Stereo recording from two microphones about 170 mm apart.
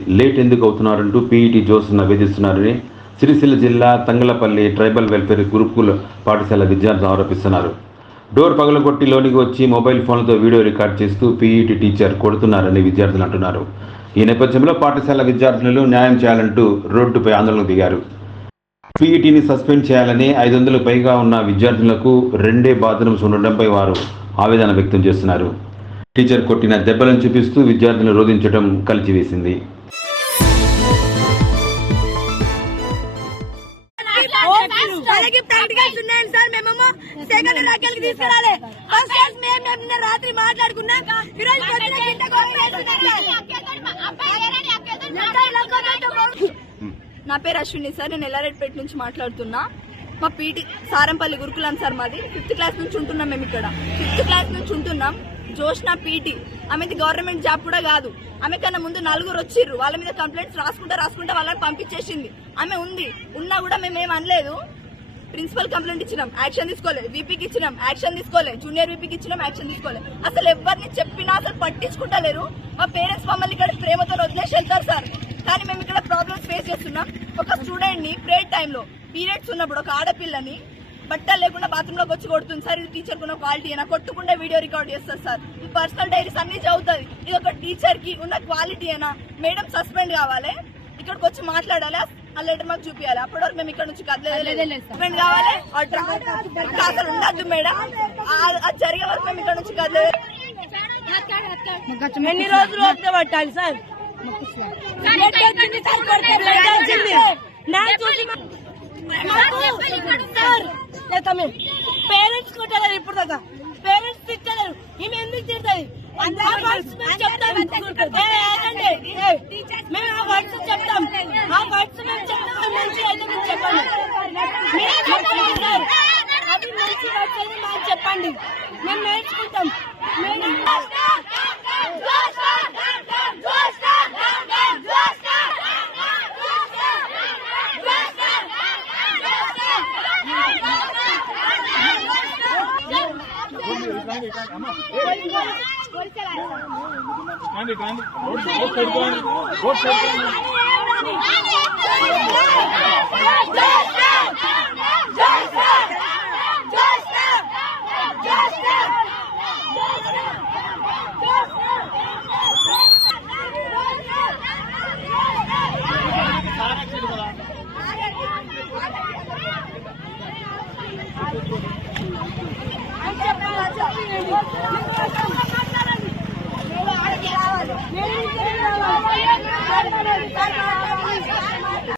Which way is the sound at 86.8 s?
30° left (ahead or behind).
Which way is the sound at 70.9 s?
30° left (ahead or behind).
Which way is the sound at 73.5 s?
35° left (ahead or behind).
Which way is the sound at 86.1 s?
Centre (ahead or behind).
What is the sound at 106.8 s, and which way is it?
Speech, 80° left.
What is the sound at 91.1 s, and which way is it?
Speech, 30° left (ahead or behind).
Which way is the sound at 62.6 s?
Centre (ahead or behind).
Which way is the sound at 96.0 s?
20° right (ahead or behind).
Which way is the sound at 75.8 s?
Centre (ahead or behind).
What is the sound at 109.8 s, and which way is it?
Speech, 90° left.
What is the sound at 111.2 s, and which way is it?
Speech, 25° left (ahead or behind).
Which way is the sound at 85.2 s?
30° left (ahead or behind).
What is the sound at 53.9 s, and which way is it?
Speech, 60° left (ahead or behind).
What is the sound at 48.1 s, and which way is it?
A woman's voice, 35° left (ahead or behind).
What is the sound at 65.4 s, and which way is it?
A woman's voice, 35° left (ahead or behind).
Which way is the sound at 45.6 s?
Centre (ahead or behind).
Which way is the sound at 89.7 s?
30° left (ahead or behind).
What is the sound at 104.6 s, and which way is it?
Speech, 70° left (ahead or behind).